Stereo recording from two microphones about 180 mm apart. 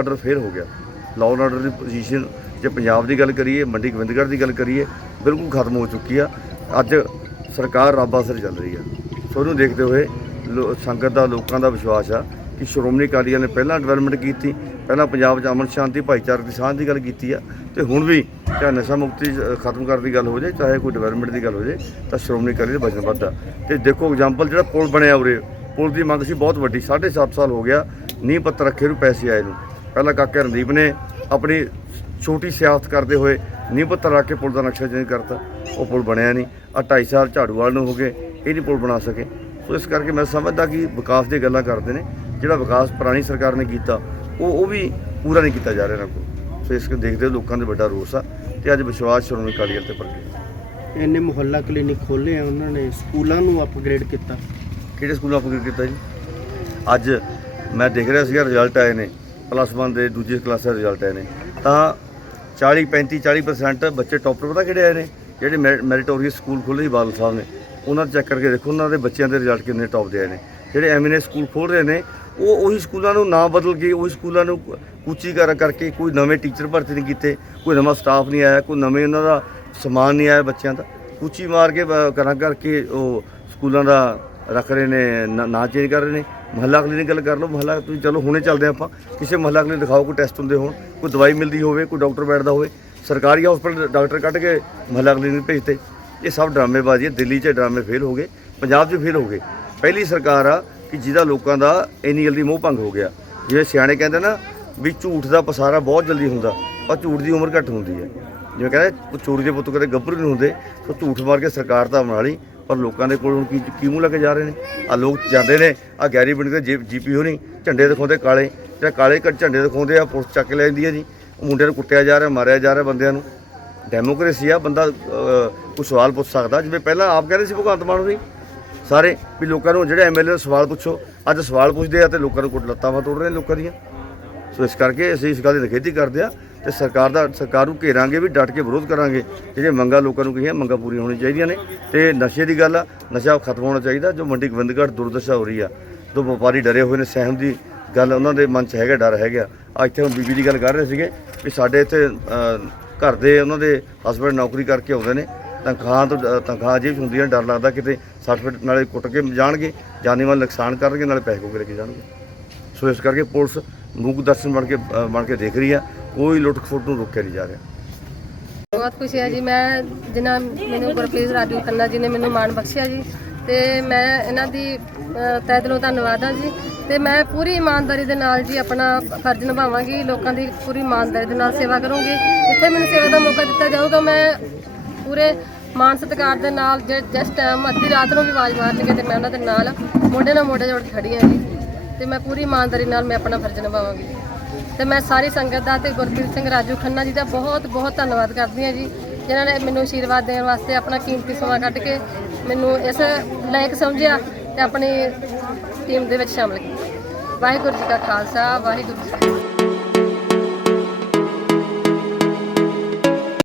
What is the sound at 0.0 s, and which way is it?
A man's voice, 5° right (ahead or behind).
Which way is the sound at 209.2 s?
Centre (ahead or behind).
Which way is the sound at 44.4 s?
25° right (ahead or behind).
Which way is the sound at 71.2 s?
10° right (ahead or behind).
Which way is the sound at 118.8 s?
5° right (ahead or behind).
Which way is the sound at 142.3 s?
5° right (ahead or behind).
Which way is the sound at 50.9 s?
60° left (ahead or behind).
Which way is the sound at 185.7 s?
5° right (ahead or behind).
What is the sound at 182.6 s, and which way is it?
Speech, 10° right (ahead or behind).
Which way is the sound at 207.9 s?
5° right (ahead or behind).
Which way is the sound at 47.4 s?
Centre (ahead or behind).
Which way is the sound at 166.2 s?
5° right (ahead or behind).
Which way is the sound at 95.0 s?
5° right (ahead or behind).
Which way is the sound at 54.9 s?
5° right (ahead or behind).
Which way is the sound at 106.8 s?
5° right (ahead or behind).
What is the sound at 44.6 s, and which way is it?
A man's voice, 5° right (ahead or behind).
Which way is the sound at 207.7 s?
25° right (ahead or behind).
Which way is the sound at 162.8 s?
5° right (ahead or behind).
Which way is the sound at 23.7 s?
10° right (ahead or behind).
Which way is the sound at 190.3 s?
5° right (ahead or behind).